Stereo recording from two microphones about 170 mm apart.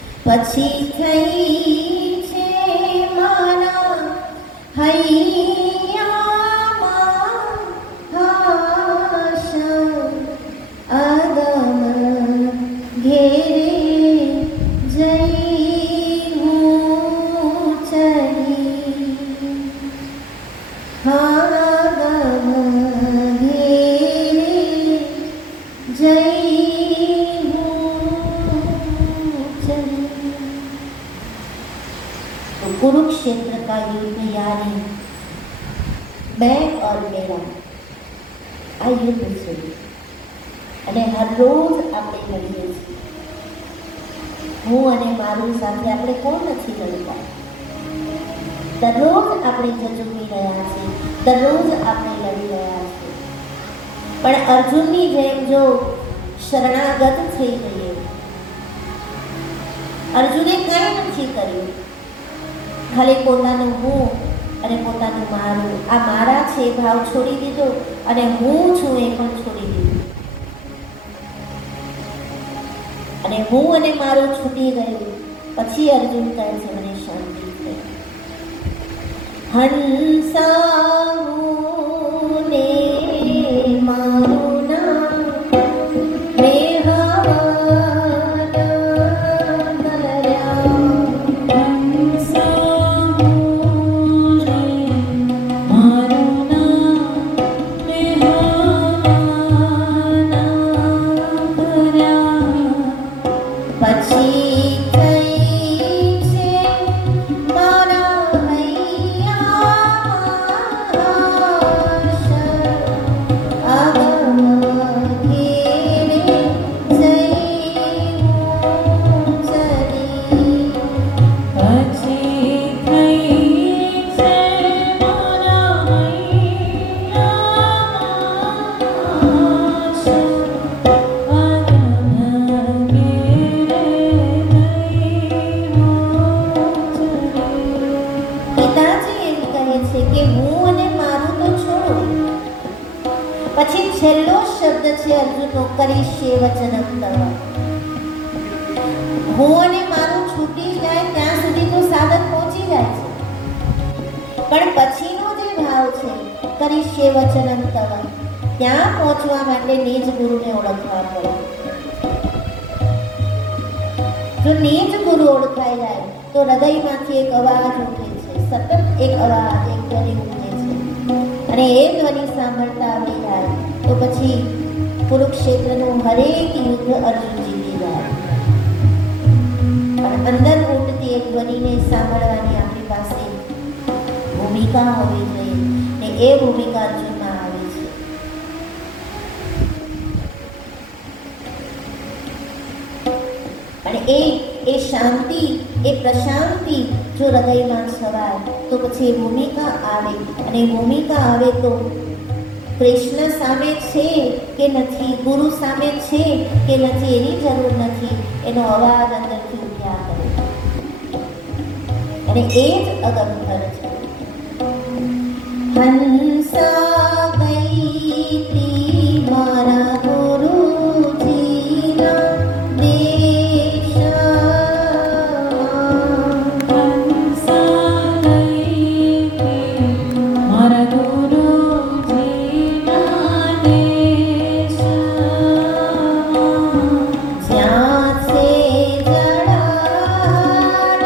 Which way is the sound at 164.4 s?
45° left (ahead or behind).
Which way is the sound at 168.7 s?
45° left (ahead or behind).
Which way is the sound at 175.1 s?
40° left (ahead or behind).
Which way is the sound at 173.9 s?
40° left (ahead or behind).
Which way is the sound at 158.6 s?
45° left (ahead or behind).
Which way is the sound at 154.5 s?
40° left (ahead or behind).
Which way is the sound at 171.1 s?
45° left (ahead or behind).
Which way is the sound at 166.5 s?
45° left (ahead or behind).